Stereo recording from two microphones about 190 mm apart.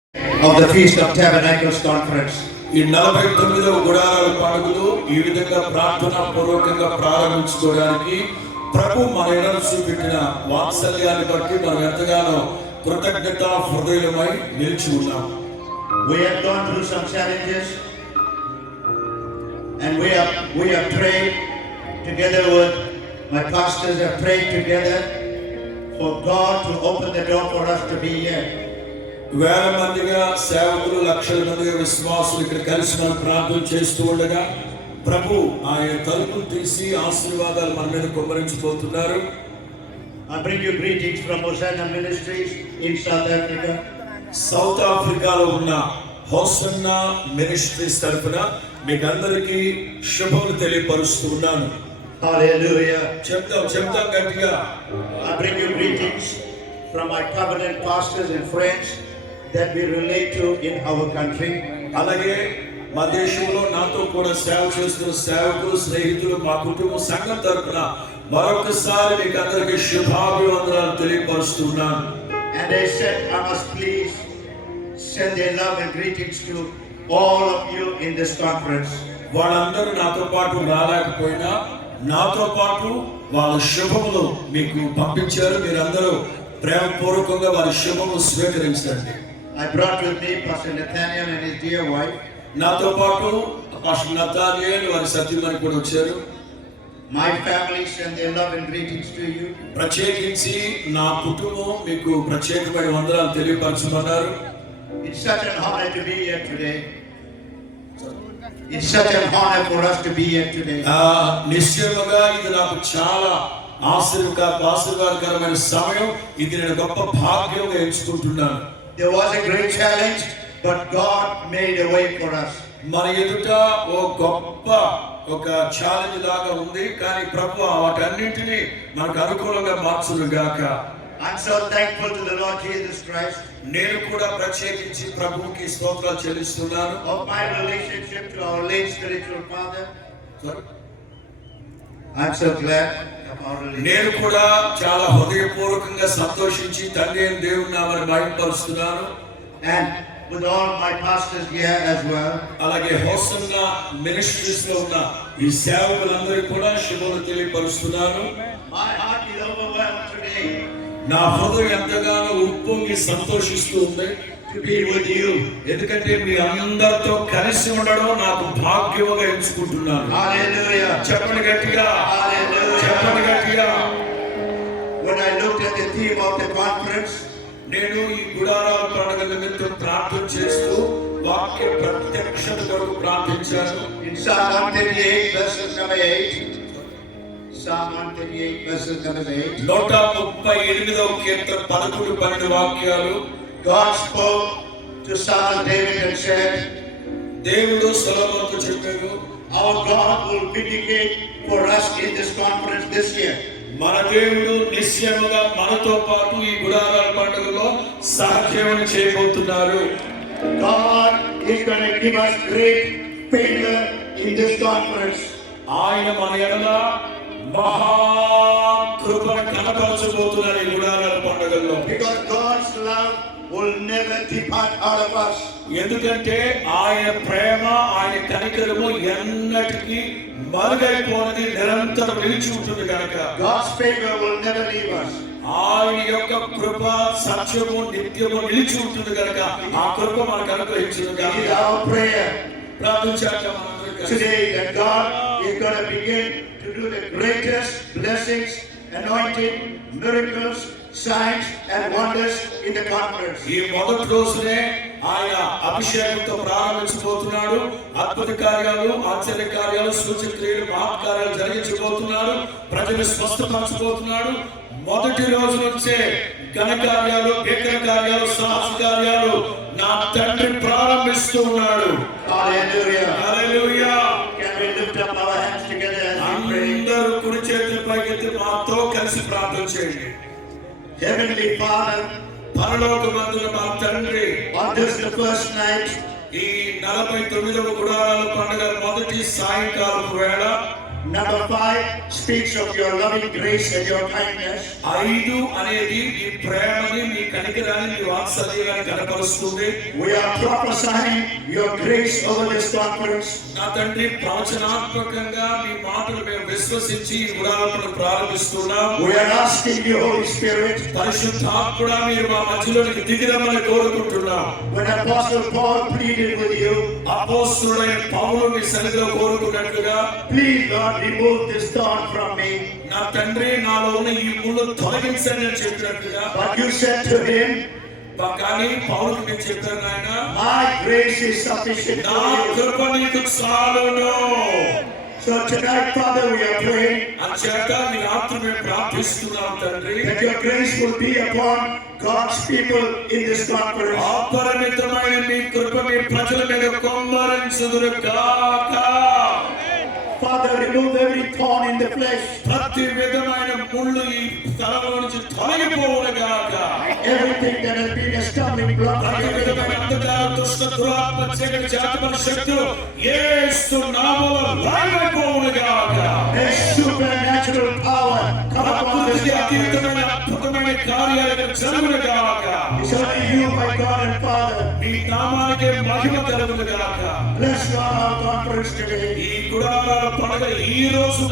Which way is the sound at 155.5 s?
55° left (ahead or behind).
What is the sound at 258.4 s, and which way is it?
A man's voice, 65° left (ahead or behind).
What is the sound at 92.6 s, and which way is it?
A man's voice, 60° left (ahead or behind).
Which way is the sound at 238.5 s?
65° left (ahead or behind).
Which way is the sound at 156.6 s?
40° left (ahead or behind).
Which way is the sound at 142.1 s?
55° left (ahead or behind).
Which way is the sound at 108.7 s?
60° left (ahead or behind).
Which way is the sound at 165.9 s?
60° left (ahead or behind).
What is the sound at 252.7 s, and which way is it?
A man's voice, 65° left (ahead or behind).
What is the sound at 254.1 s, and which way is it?
A man's voice, 60° left (ahead or behind).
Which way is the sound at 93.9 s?
60° left (ahead or behind).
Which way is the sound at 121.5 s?
60° left (ahead or behind).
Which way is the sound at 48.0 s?
10° left (ahead or behind).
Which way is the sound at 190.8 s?
65° left (ahead or behind).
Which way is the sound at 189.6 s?
65° left (ahead or behind).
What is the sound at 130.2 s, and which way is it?
A man's voice, 55° left (ahead or behind).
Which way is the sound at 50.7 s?
60° right (ahead or behind).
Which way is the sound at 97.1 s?
65° left (ahead or behind).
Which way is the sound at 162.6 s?
45° left (ahead or behind).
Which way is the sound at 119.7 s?
60° left (ahead or behind).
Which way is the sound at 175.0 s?
60° left (ahead or behind).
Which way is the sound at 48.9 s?
10° right (ahead or behind).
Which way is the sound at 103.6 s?
55° left (ahead or behind).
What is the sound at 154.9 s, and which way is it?
Music, 55° left (ahead or behind).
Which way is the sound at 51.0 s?
40° right (ahead or behind).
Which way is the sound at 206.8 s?
60° left (ahead or behind).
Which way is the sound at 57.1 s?
30° right (ahead or behind).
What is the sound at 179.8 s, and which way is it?
A man's voice, 60° left (ahead or behind).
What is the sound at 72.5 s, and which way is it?
A man's voice, 50° left (ahead or behind).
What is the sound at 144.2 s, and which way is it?
Music, 60° left (ahead or behind).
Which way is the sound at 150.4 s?
60° left (ahead or behind).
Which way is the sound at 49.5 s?
20° right (ahead or behind).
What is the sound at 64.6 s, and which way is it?
Speech, 60° left (ahead or behind).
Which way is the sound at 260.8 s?
65° left (ahead or behind).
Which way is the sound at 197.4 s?
60° left (ahead or behind).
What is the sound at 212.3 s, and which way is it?
Music, 55° left (ahead or behind).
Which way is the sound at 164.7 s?
35° left (ahead or behind).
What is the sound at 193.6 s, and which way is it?
Music, 65° left (ahead or behind).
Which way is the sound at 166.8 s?
60° left (ahead or behind).